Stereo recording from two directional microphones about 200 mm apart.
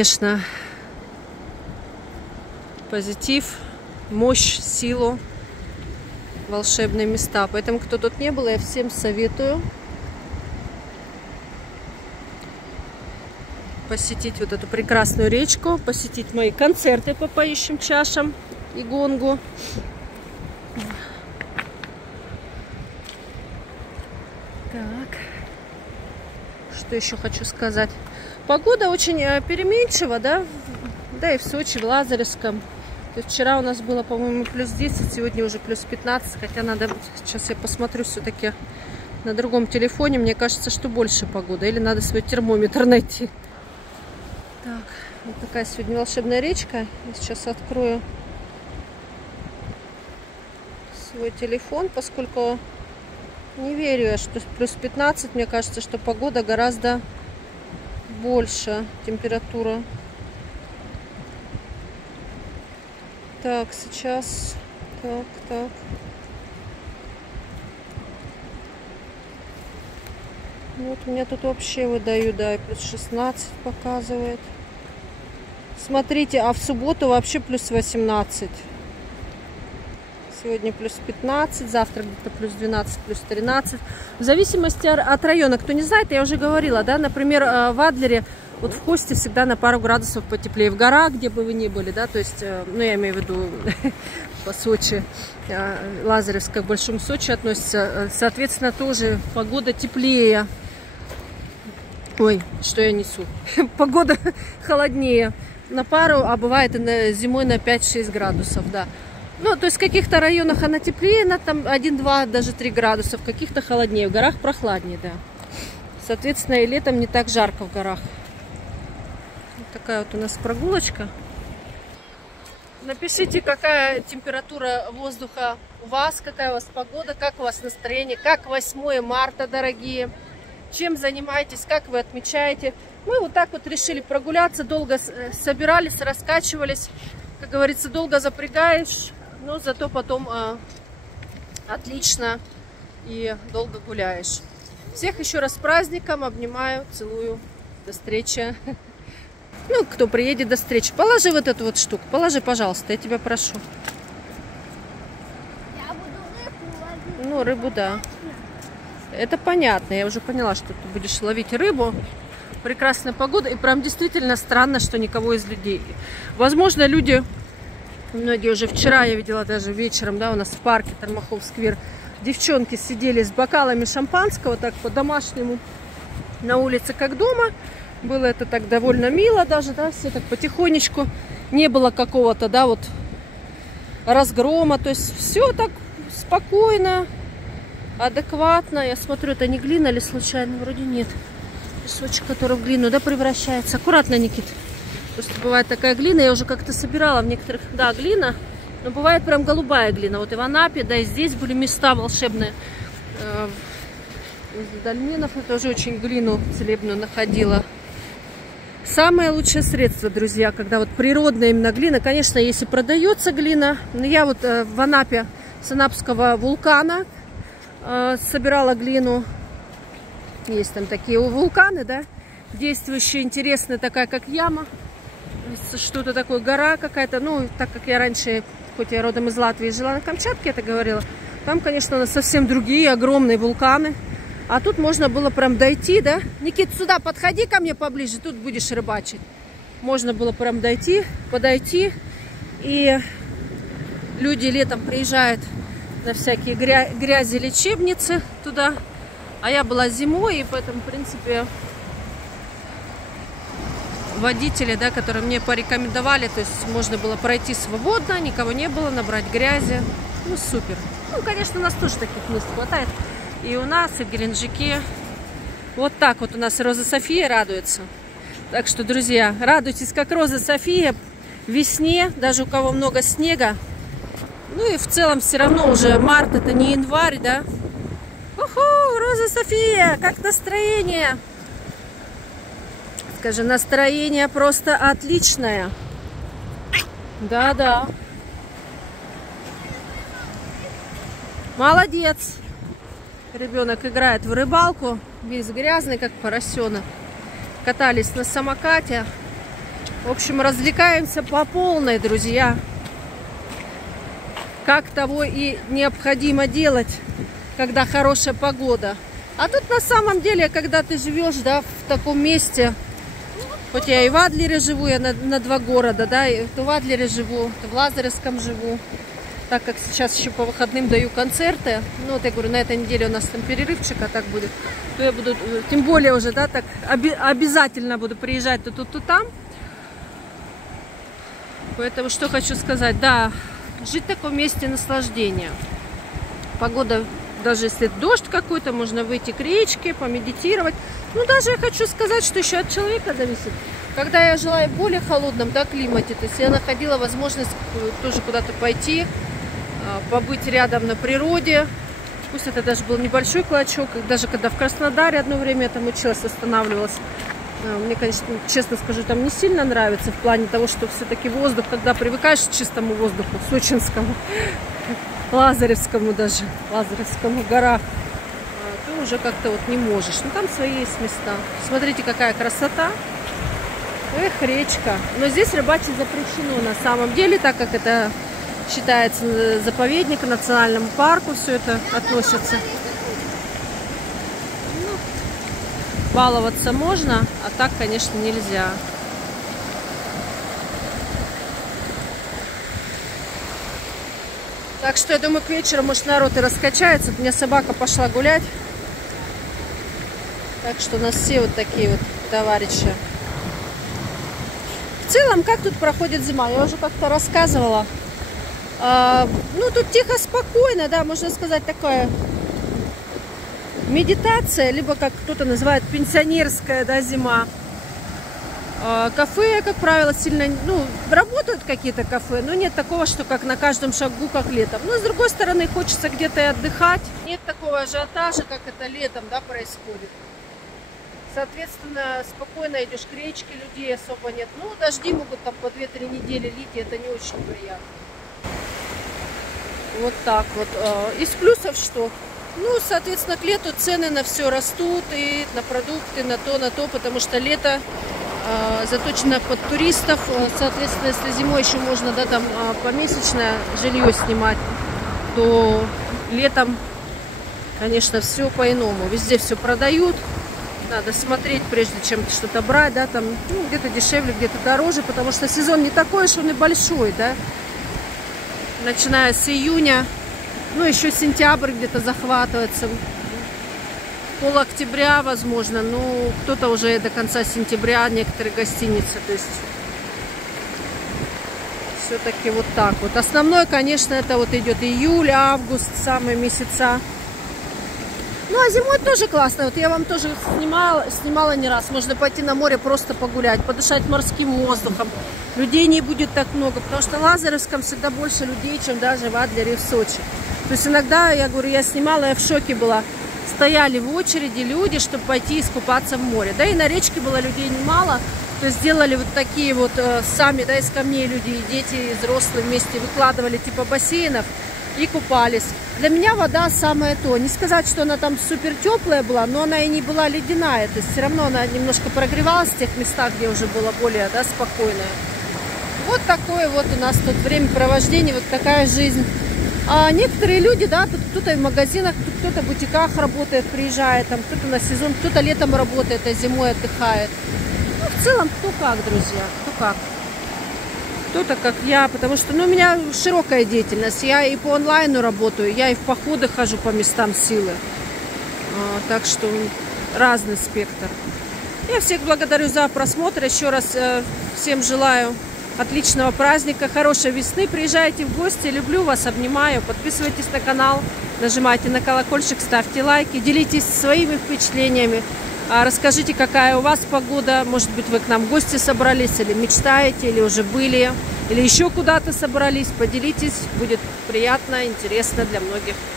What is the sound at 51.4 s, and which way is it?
Speech, centre (ahead or behind).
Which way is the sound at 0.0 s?
Centre (ahead or behind).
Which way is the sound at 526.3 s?
Centre (ahead or behind).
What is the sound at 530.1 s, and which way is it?
Speech, 5° right (ahead or behind).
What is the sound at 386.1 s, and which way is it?
Speech, 5° right (ahead or behind).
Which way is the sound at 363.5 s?
15° right (ahead or behind).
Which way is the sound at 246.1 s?
15° right (ahead or behind).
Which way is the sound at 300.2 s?
10° right (ahead or behind).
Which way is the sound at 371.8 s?
Centre (ahead or behind).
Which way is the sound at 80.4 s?
Centre (ahead or behind).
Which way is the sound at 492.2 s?
15° right (ahead or behind).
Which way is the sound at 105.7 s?
20° right (ahead or behind).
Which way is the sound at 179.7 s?
20° right (ahead or behind).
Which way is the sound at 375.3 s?
5° right (ahead or behind).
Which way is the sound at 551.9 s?
5° right (ahead or behind).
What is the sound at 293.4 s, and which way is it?
Speech, 10° right (ahead or behind).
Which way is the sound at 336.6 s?
Centre (ahead or behind).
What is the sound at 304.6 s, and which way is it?
Speech, 5° right (ahead or behind).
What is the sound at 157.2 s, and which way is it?
Speech, 5° right (ahead or behind).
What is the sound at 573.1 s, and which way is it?
Speech, 5° left (ahead or behind).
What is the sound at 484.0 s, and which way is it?
Speech, 5° right (ahead or behind).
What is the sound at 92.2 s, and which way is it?
Speech, 10° right (ahead or behind).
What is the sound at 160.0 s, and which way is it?
Speech, 15° right (ahead or behind).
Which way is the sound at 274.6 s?
Centre (ahead or behind).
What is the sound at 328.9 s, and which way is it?
Speech, 5° left (ahead or behind).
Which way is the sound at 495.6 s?
10° right (ahead or behind).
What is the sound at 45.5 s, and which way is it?
Speech, 5° left (ahead or behind).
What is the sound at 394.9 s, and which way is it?
Speech, centre (ahead or behind).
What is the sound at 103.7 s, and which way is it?
Speech, 10° right (ahead or behind).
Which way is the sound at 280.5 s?
Centre (ahead or behind).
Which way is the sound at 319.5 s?
10° right (ahead or behind).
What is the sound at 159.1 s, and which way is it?
Speech, centre (ahead or behind).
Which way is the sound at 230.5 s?
10° right (ahead or behind).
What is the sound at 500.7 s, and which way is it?
Speech, 15° right (ahead or behind).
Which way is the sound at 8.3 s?
15° left (ahead or behind).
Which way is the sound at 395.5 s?
15° right (ahead or behind).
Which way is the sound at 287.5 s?
10° right (ahead or behind).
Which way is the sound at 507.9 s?
20° right (ahead or behind).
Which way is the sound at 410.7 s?
Centre (ahead or behind).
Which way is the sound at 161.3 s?
Centre (ahead or behind).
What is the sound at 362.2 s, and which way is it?
Speech, centre (ahead or behind).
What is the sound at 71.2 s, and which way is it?
Speech, centre (ahead or behind).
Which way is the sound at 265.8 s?
5° right (ahead or behind).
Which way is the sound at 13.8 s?
5° right (ahead or behind).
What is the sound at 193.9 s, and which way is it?
Speech, 30° right (ahead or behind).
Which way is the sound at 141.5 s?
Centre (ahead or behind).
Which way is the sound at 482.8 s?
5° right (ahead or behind).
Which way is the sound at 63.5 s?
Centre (ahead or behind).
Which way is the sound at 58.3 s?
Centre (ahead or behind).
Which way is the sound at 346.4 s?
5° left (ahead or behind).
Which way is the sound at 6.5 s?
Centre (ahead or behind).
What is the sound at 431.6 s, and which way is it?
Speech, centre (ahead or behind).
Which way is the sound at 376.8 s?
Centre (ahead or behind).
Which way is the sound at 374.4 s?
10° left (ahead or behind).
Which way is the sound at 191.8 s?
15° right (ahead or behind).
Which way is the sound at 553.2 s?
Centre (ahead or behind).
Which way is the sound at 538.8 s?
25° right (ahead or behind).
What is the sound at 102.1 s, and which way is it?
Speech, 15° right (ahead or behind).